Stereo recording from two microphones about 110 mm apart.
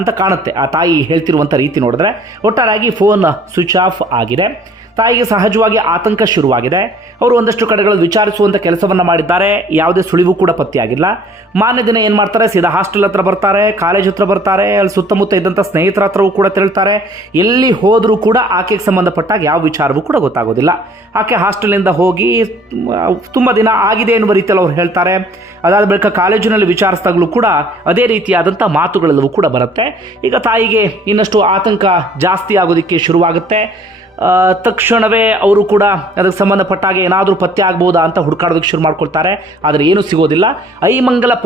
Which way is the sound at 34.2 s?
25° right (ahead or behind).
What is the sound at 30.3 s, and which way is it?
A man's voice, 20° right (ahead or behind).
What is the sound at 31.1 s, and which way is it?
A man's voice, 40° right (ahead or behind).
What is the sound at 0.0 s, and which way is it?
Speech, 30° right (ahead or behind).